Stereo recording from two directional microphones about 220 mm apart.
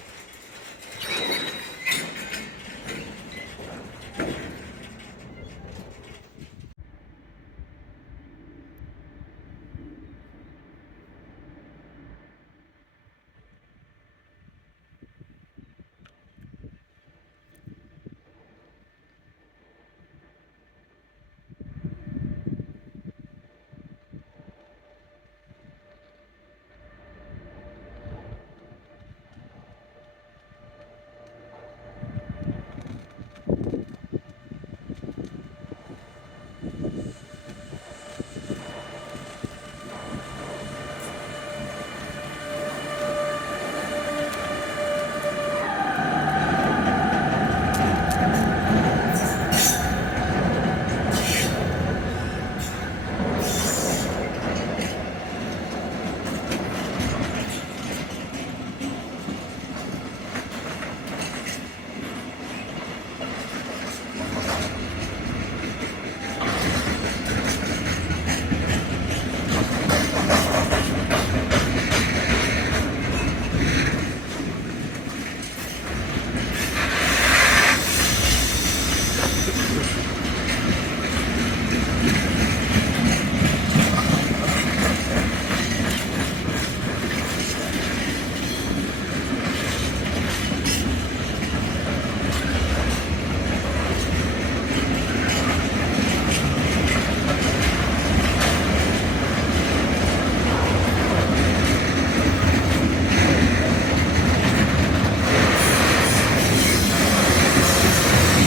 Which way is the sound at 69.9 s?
15° right (ahead or behind).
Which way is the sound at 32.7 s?
Centre (ahead or behind).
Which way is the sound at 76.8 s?
Centre (ahead or behind).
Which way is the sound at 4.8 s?
35° left (ahead or behind).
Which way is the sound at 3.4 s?
35° left (ahead or behind).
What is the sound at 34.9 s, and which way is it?
Vehicle, centre (ahead or behind).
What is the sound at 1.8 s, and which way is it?
Mechanisms, 45° left (ahead or behind).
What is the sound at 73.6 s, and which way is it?
Train, 50° right (ahead or behind).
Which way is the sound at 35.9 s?
Centre (ahead or behind).